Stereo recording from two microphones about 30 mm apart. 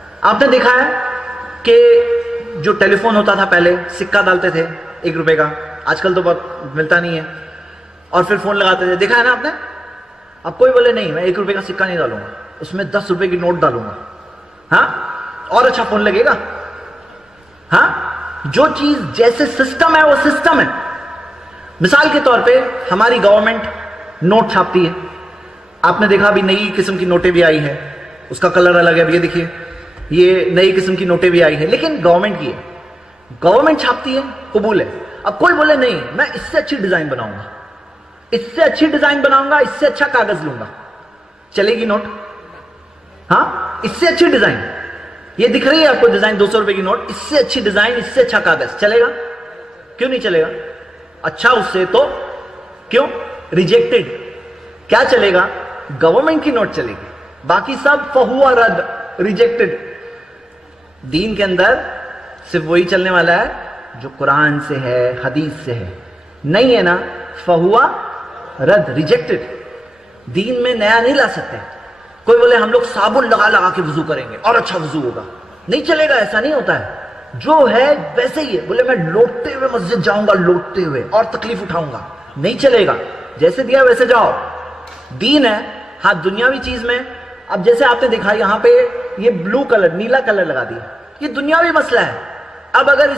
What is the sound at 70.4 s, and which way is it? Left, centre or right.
A man's voice, centre.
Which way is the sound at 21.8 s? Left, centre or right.
Centre.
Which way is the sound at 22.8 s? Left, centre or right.
Right.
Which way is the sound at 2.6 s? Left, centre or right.
Right.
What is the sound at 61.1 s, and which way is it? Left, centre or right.
A man's voice, centre.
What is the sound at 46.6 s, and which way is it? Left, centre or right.
A man's voice, centre.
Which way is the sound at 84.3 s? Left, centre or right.
Centre.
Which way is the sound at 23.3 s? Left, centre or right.
Centre.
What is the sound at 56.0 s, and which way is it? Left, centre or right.
A man's voice, right.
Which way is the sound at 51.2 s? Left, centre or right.
Right.